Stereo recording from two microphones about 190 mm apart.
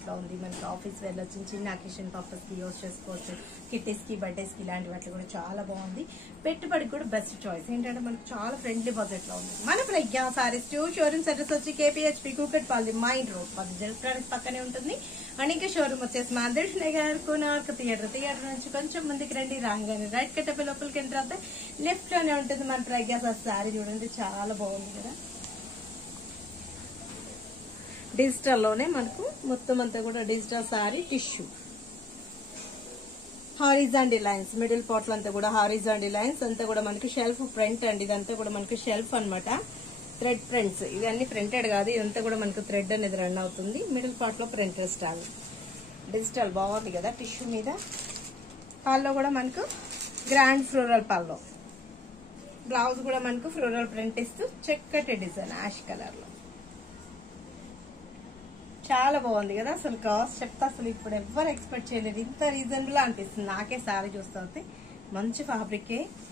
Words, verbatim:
ఉంది మనకి office wear లో చిన్న చిన్న అకేషన్ పర్పస్ కి యూజ్ చేసుకోవచ్చు. కిటీస్ కి బర్త్డేస్ కి ఇలాంటి వాటి కూడా చాలా బాగుంది. పెట్టుబడికి కూడా బెస్ట్ చాయిస్. ఏంటంటే మనకు చాలా ఫ్రెండ్లీ బడ్జెట్ లో ఉంది. మన ప్రజ్ఞా సారీస్ టూ షోరూమ్స్ అడ్రస్ వచ్చి కేపీహెచ్పీ కూకట్పల్లి మైన్ రోడ్ పది ఎలక్ట్రానిక్స్ పక్కనే ఉంటుంది. అండ్ ఇంకా షోరూమ్ వచ్చేసి మా దర్శ్ నగర్ కోనార్క్ థియేటర్ థియేటర్ నుంచి కొంచెం ముందుకు రండి. రాగానే రైట్ కట్టపై లోపలికి ఎంటర్ అవుతే లెఫ్ట్ లోనే ఉంటుంది మన ప్రజ్ఞా సారీ. చూడండి చాలా బాగుంది కదా. డిజిటల్ లోనే మనకు మొత్తం అంతా కూడా digital sorry tissue horizontal designs middle part అంతా కూడా హారిజాంటల్ డిజైన్స్ అంతా కూడా మనకి షెల్ఫ్ ప్రింట్ అండి. ఇదంతా కూడా మనకి షెల్ఫ్ అనమాట. థ్రెడ్ ప్రింట్స్ ఇవన్నీ ప్రింటెడ్ కాదు. ఇదంతా కూడా మనకు థ్రెడ్ అనేది రన్ అవుతుంది. మిడిల్ పార్ట్ లో ప్రింటెడ్ స్టాల్ డిజిటల్ బాగుంది కదా. టిష్యూ మీద పాల్లో కూడా మనకు గ్రాండ్ ఫ్లోరల్ పాల్లో బ్లౌజ్ కూడా మనకు ఫ్లోరల్ ప్రింట్ ఇస్తూ చక్కటి డిజైన్ యాష్ కలర్ లో చాలా బాగుంది కదా. అసలు కాస్ట్ చెప్తా అసలు ఇప్పుడు ఎవరు ఎక్స్పెక్ట్ చేయలేదు. ఇంత రీజనబుల్ అనిపిస్తుంది నాకే సారీ చూస్తే. మంచి ఫ్యాబ్రికే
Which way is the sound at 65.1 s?
5° right (ahead or behind).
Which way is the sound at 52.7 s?
5° right (ahead or behind).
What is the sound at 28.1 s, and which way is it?
Speech, 10° left (ahead or behind).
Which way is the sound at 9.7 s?
Centre (ahead or behind).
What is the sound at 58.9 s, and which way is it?
A woman's voice, 10° right (ahead or behind).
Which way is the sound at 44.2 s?
25° right (ahead or behind).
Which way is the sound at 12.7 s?
15° right (ahead or behind).